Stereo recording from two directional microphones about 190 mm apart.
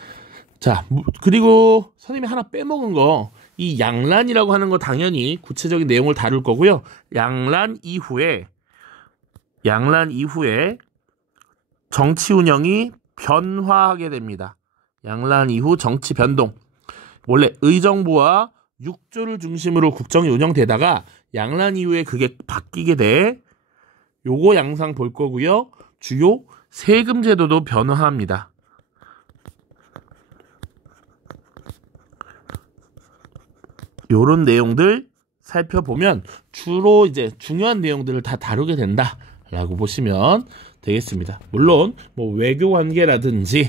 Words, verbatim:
자, 그리고 선생님이 하나 빼먹은 거, 이 양란이라고 하는 거 당연히 구체적인 내용을 다룰 거고요. 양란 이후에 양란 이후에 정치 운영이 변화하게 됩니다. 양란 이후 정치 변동. 원래 의정부와 육조를 중심으로 국정이 운영되다가 양란 이후에 그게 바뀌게 돼. 요거 양상 볼 거고요. 주요 세금 제도도 변화합니다. 요런 내용들 살펴보면 주로 이제 중요한 내용들을 다 다루게 된다라고 보시면 되겠습니다. 물론 뭐 외교 관계라든지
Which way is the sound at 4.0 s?
40° right (ahead or behind).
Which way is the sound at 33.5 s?
45° right (ahead or behind).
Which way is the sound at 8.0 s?
45° right (ahead or behind).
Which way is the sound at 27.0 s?
25° right (ahead or behind).